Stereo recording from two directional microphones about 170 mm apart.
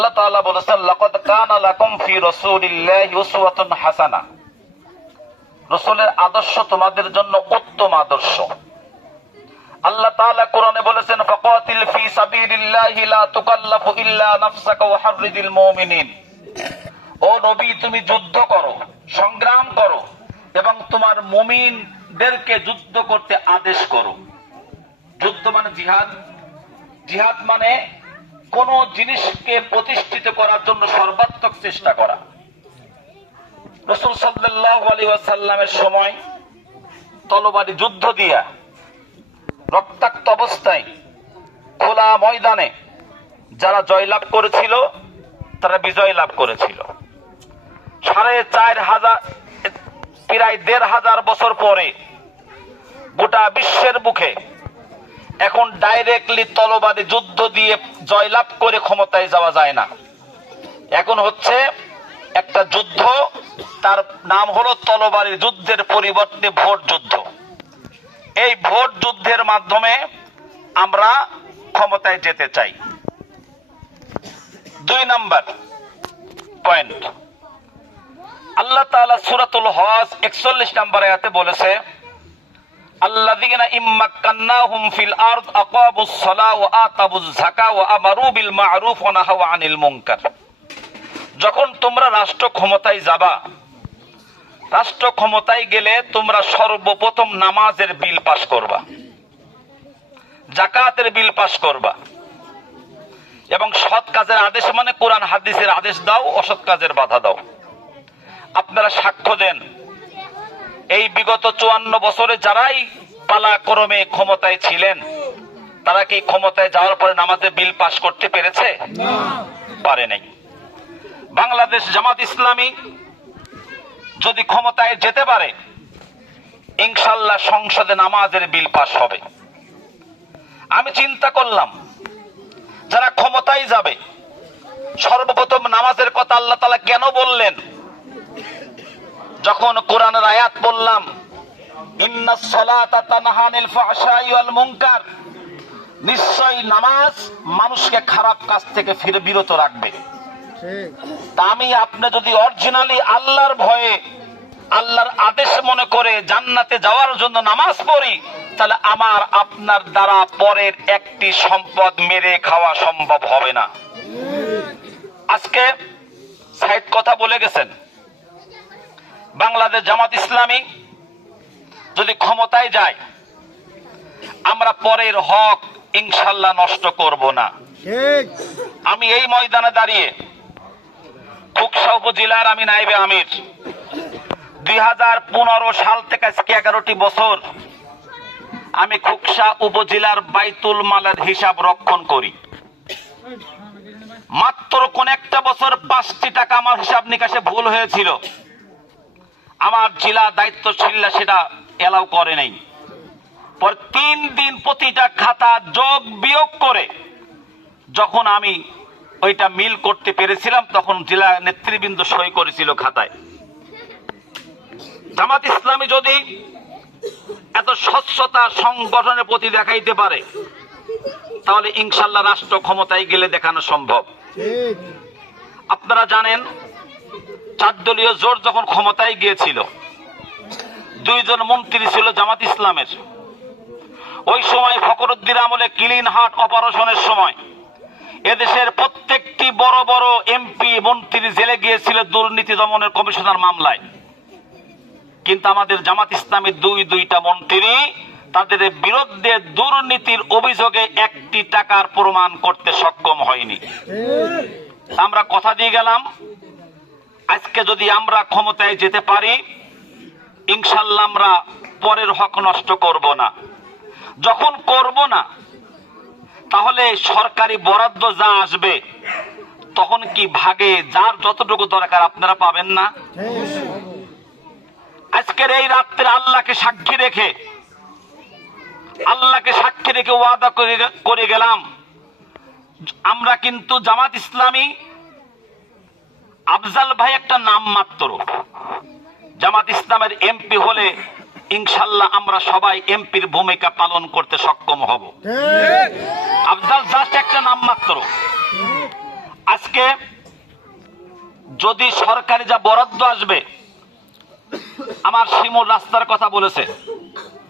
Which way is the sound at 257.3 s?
5° right (ahead or behind).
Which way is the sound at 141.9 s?
20° left (ahead or behind).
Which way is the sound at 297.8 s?
30° left (ahead or behind).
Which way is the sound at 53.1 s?
10° right (ahead or behind).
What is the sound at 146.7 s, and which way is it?
A man's voice, 45° left (ahead or behind).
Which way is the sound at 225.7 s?
5° right (ahead or behind).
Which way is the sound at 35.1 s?
85° right.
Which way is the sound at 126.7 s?
5° right (ahead or behind).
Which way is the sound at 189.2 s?
10° right (ahead or behind).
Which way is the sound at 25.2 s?
75° right (ahead or behind).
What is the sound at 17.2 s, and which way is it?
Speech, 60° right (ahead or behind).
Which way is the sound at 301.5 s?
5° right (ahead or behind).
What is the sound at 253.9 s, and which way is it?
Speech, 15° left (ahead or behind).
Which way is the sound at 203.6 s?
5° right (ahead or behind).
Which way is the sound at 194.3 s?
5° right (ahead or behind).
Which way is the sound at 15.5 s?
50° right (ahead or behind).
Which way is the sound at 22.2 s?
45° right (ahead or behind).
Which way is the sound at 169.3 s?
5° right (ahead or behind).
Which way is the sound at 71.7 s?
10° right (ahead or behind).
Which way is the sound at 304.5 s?
10° left (ahead or behind).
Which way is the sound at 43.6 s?
10° left (ahead or behind).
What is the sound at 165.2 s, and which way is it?
A man's voice, centre (ahead or behind).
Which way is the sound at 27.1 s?
50° right (ahead or behind).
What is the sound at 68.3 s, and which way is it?
A man's voice, centre (ahead or behind).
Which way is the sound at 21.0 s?
90° right.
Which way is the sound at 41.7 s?
Centre (ahead or behind).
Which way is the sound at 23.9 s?
55° right (ahead or behind).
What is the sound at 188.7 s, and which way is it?
A man's voice, 10° right (ahead or behind).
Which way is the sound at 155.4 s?
10° right (ahead or behind).